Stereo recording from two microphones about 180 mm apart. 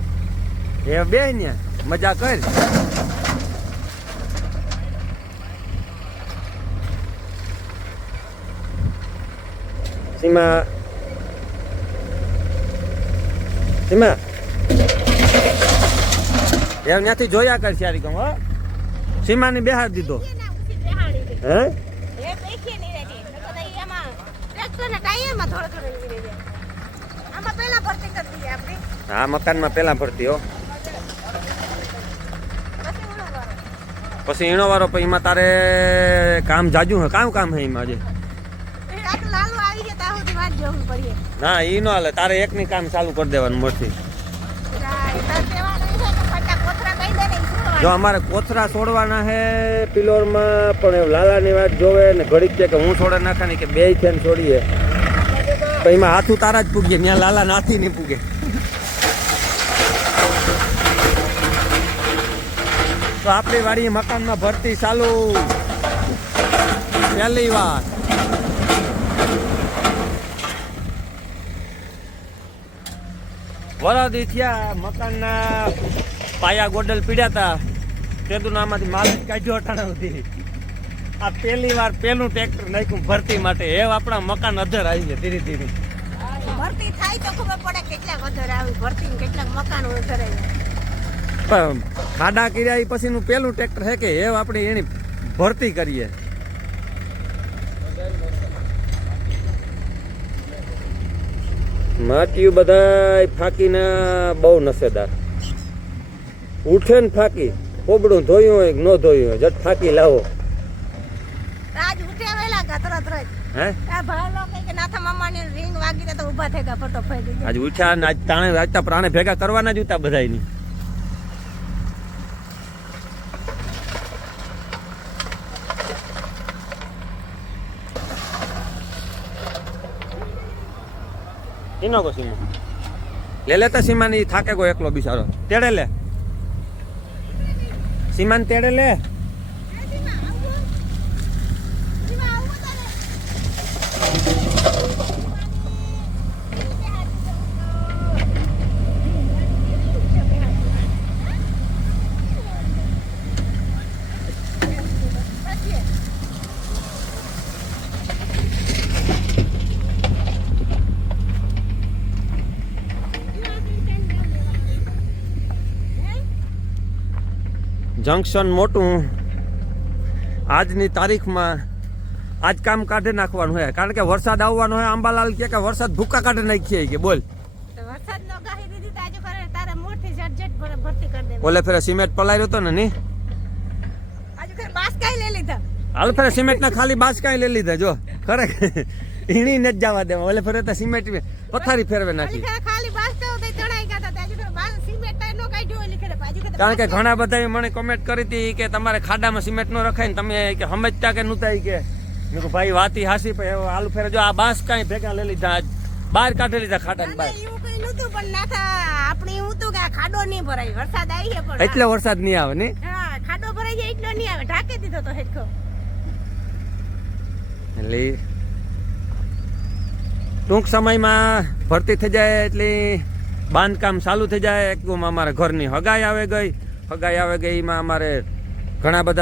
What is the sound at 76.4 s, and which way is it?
Speech, 5° right (ahead or behind).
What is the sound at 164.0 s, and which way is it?
Vehicle, 60° left (ahead or behind).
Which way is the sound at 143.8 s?
35° right (ahead or behind).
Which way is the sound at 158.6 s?
60° left (ahead or behind).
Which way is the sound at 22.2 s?
5° right (ahead or behind).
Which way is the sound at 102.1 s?
10° left (ahead or behind).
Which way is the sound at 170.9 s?
30° left (ahead or behind).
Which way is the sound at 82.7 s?
15° right (ahead or behind).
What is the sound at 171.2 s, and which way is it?
Speech, 20° left (ahead or behind).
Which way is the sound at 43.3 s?
5° left (ahead or behind).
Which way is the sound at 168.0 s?
25° left (ahead or behind).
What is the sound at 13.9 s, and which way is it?
Speech, 5° left (ahead or behind).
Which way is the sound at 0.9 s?
15° left (ahead or behind).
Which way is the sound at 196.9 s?
10° left (ahead or behind).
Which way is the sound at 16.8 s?
15° left (ahead or behind).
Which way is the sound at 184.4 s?
Centre (ahead or behind).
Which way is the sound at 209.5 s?
10° right (ahead or behind).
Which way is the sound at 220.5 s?
15° left (ahead or behind).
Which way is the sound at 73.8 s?
10° right (ahead or behind).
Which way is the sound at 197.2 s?
10° right (ahead or behind).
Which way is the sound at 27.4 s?
5° right (ahead or behind).